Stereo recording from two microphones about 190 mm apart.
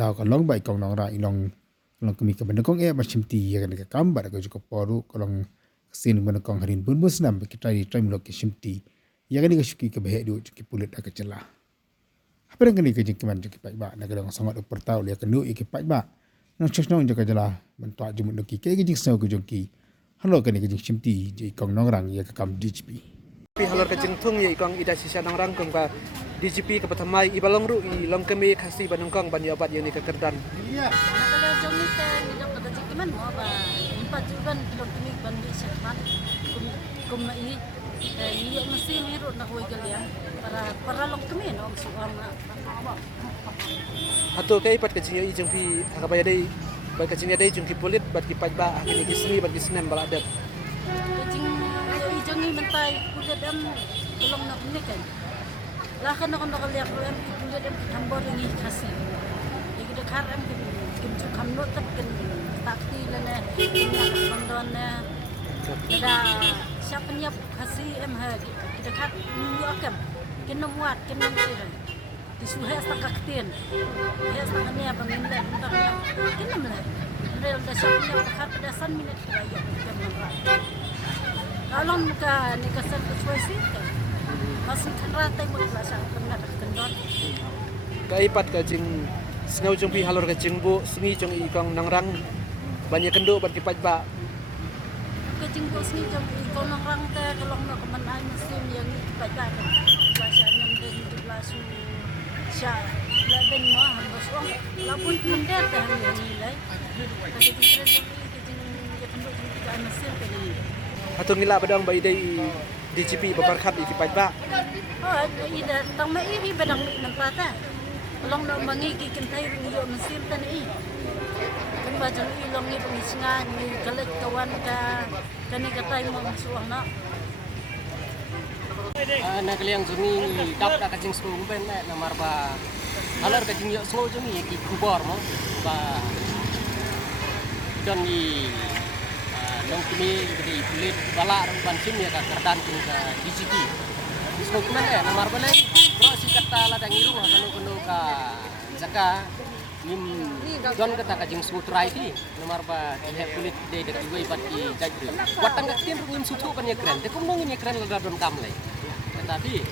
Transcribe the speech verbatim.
Tahu kalau baik kau nong rai long long kami kebenar kong eh macam ti ya kan kambar kau juga poru kalau sin benar kong harin pun bos nam kita try try mulai ke simti ya kan dikasih ke bahaya dulu ke pulut agak celah. Apa yang kini kerja keman juga baik ba nak kalau sangat pertau dia kenu ik baik ba nong cek nong juga celah bentuk jumut doki ke kerja seno kerjoki halo kini kerja simti jadi kong nong rang ya ke kam D G P. Halo kerja tung ya kong ida sisa nong rang kong ka D G P kepertama ibalong ru i long kami kasih banungkang banyak obat yang dikekerdan. Iya. Kalau jomni ke hidup kerja keman mau apa? Empat juga long kami banyak sehat. Kum ini ini mesti liru nak wajal ya. Para para long kami no suang na. Atau kaya pat kerja i jompi akabaya day, bag kerja day jompi polit, bag kipat ba akhirnya kisni bag kisnem baladat. Kerja i jomni mentai kuda belum nak menikah. Lakan aku nak lihat orang kulit yang tambah lagi kasih. Jadi kita karam kita kita kamnot tapi takti lana kita kandungannya. Kita siapa ni kasih em ha kita kat muakam kita muat kita muat. Disuhai setakat tin. Dia setengahnya pengindah tentang kita mulai. Real dah siapa ni kat belasan minit kita kita mulai. Kalau muka ni kesan persuasi. Masih kan rantai berkelas benar kendor. Kaipat kajing senau jong pi halor kajing bu sini jong ikong nangrang banyak kendo bat kipat ba. Kajing bu sini jong ikong nangrang te kalau nak kemenai muslim yang kipat ba kan. Bahasa yang den dibelasu sya laben mah hambas wong lapun mender dah nilai. Kajing kajing ya kendo jong muslim kan. Atau ngila badang bai dai D G P berperkat di kipat ba. Oh, ida tang mai ini badang nempata. Long no mangi kikintai ruyo mesin tan i. Kan bajang ilong ni pengisingan ni kalek kawan ka kani katai mo masuang na. Ana kaliang jumi dap da kajing sku ben na namar ba. Halar kajing yo so jumi ki kubor mo ba. Dan ni nong kini di pulit balak rupan sini ya kerdan ke D G P. Isno kuman eh nomor balai. Bro si kata la dang iru kanu kanu ka jaka nim don kata ka jing smooth right ni nomor ba he pulit de de goi bat ki jaj. Watang ka tin nim sutu kan ya keren. Te kumong ni keren la don kam lai. Tetapi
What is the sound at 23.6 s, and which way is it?
Chatter, 20° left (ahead or behind).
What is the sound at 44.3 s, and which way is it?
Speech, 25° left (ahead or behind).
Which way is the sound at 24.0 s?
20° left (ahead or behind).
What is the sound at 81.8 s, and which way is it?
Speech, 5° left (ahead or behind).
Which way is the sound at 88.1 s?
25° left (ahead or behind).